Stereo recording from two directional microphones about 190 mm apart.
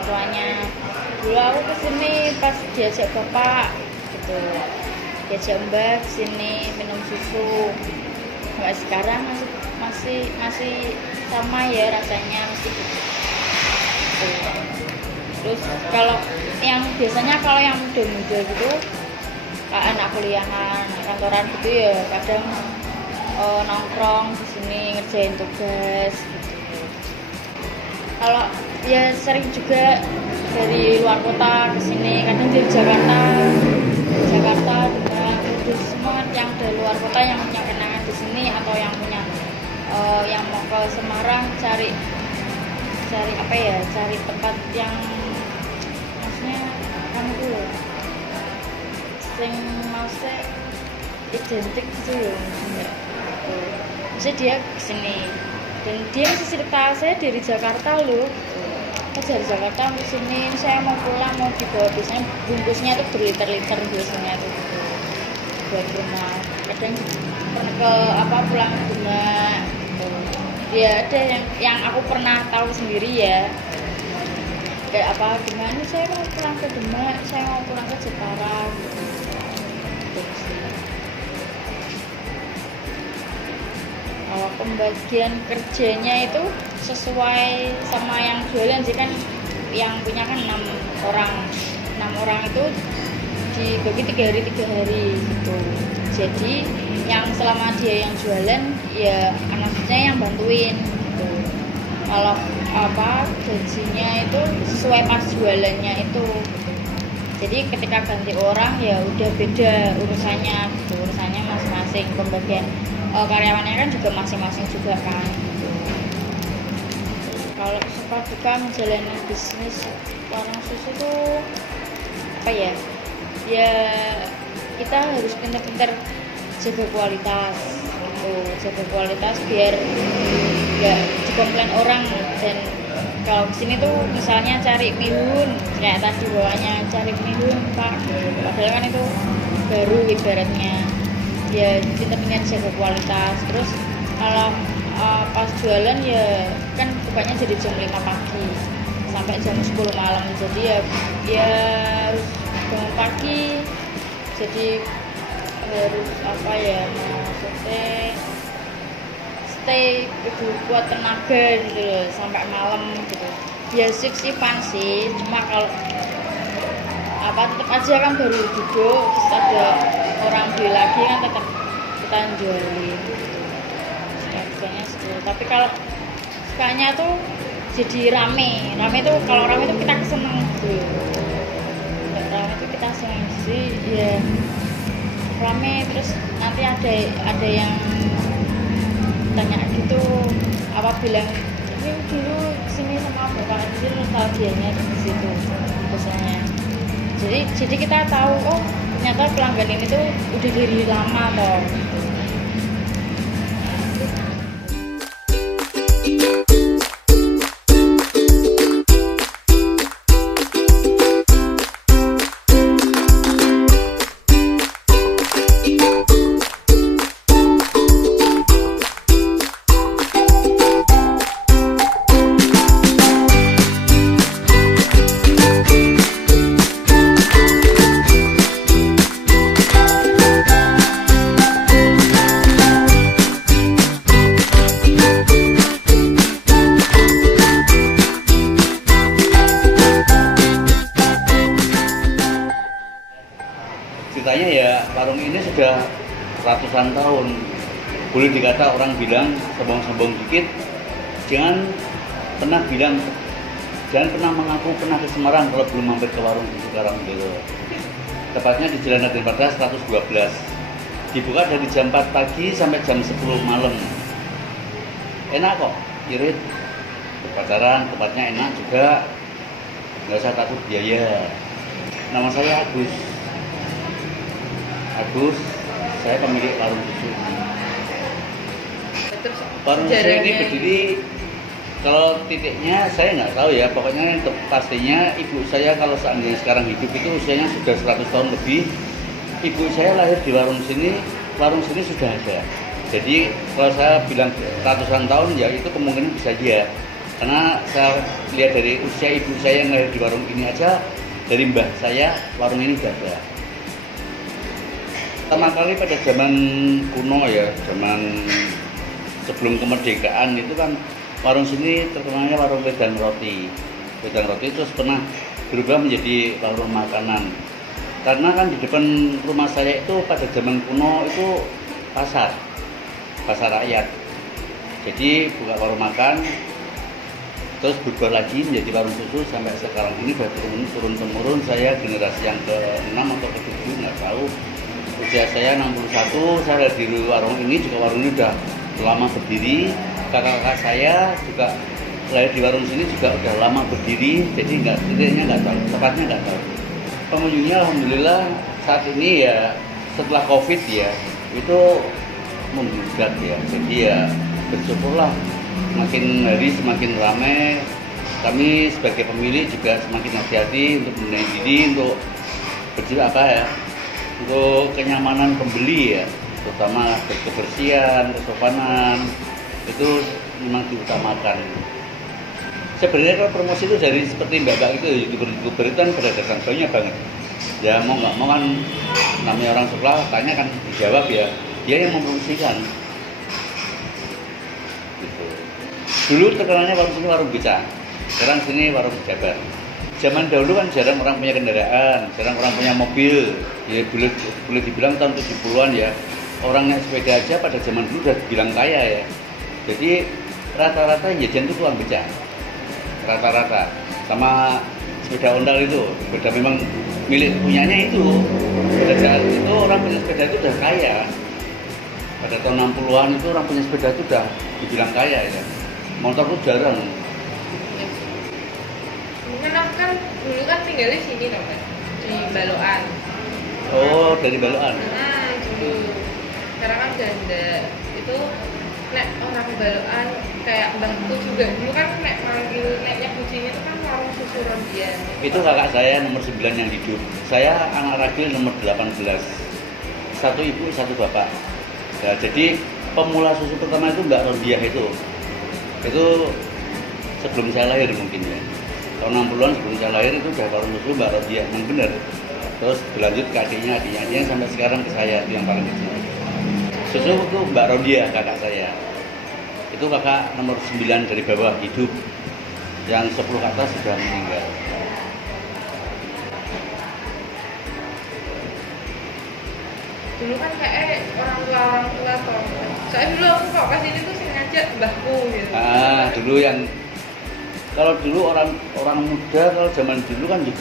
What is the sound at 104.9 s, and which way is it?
A woman's voice, 35° right (ahead or behind).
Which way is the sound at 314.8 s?
35° right (ahead or behind).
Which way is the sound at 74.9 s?
40° right (ahead or behind).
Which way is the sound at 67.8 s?
40° right (ahead or behind).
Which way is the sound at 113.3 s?
40° right (ahead or behind).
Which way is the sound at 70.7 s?
40° right (ahead or behind).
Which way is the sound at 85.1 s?
40° right (ahead or behind).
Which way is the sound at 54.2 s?
35° right (ahead or behind).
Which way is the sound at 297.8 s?
35° right (ahead or behind).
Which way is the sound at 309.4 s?
40° right (ahead or behind).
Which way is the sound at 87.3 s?
35° right (ahead or behind).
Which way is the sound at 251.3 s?
35° right (ahead or behind).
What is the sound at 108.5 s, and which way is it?
A woman's voice, 35° right (ahead or behind).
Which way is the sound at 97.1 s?
35° right (ahead or behind).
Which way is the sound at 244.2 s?
40° right (ahead or behind).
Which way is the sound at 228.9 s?
Centre (ahead or behind).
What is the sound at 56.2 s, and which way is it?
Speech, 35° right (ahead or behind).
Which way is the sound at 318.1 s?
35° right (ahead or behind).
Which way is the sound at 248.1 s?
35° right (ahead or behind).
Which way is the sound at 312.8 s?
35° right (ahead or behind).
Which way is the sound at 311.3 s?
35° right (ahead or behind).